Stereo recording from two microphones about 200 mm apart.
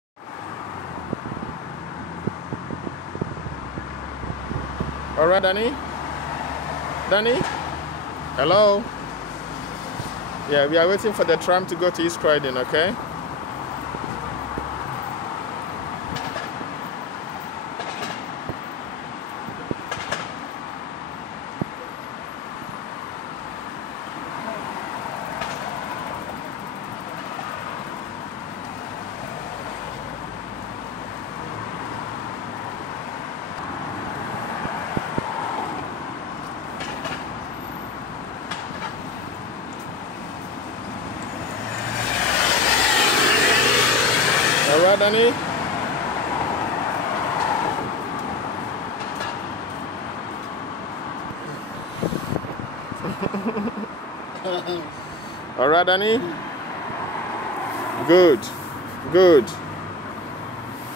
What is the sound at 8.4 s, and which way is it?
Speech, 25° left (ahead or behind).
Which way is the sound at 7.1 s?
20° left (ahead or behind).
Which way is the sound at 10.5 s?
20° left (ahead or behind).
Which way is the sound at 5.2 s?
20° left (ahead or behind).